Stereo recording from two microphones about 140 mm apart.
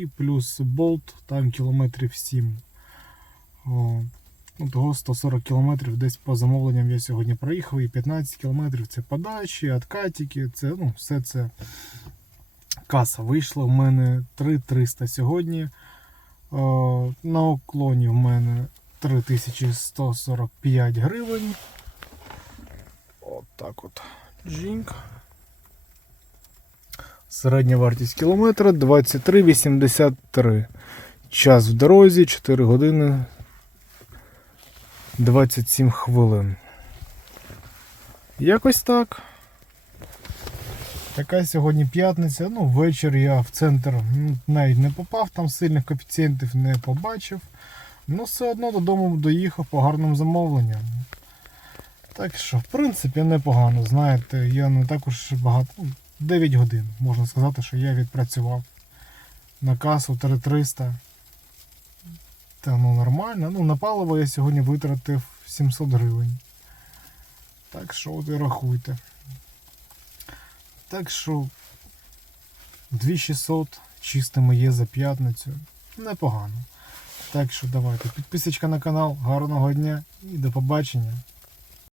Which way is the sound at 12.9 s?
15° right (ahead or behind).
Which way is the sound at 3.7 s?
15° right (ahead or behind).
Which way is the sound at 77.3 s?
20° right (ahead or behind).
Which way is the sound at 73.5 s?
25° right (ahead or behind).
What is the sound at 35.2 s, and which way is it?
Speech, 10° left (ahead or behind).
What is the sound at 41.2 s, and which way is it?
Speech, 20° right (ahead or behind).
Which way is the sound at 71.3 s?
10° right (ahead or behind).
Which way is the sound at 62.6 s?
15° right (ahead or behind).